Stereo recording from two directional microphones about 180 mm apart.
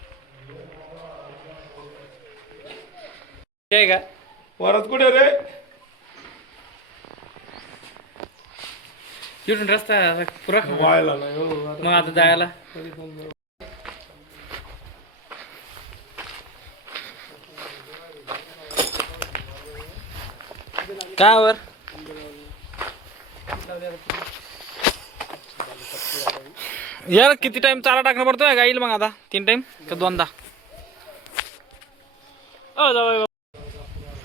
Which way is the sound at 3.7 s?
40° left (ahead or behind).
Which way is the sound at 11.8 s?
80° left.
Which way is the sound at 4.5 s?
60° left (ahead or behind).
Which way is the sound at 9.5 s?
75° left (ahead or behind).